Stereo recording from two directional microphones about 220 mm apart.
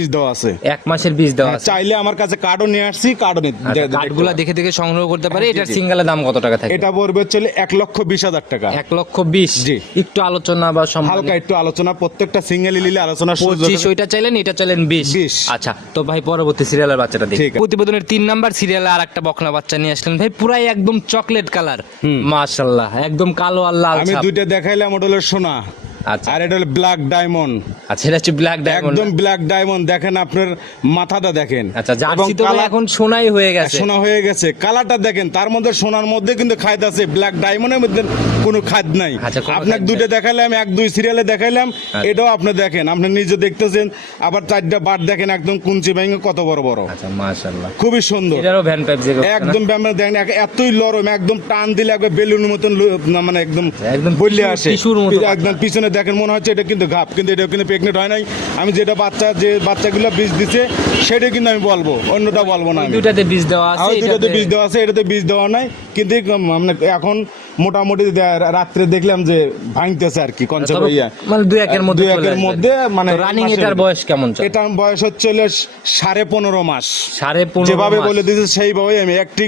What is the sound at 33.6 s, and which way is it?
A man's voice, 45° left (ahead or behind).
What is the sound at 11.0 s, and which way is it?
Speech, 45° left (ahead or behind).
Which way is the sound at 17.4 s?
40° left (ahead or behind).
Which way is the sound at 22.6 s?
20° left (ahead or behind).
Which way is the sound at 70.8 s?
20° left (ahead or behind).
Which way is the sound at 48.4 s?
10° right (ahead or behind).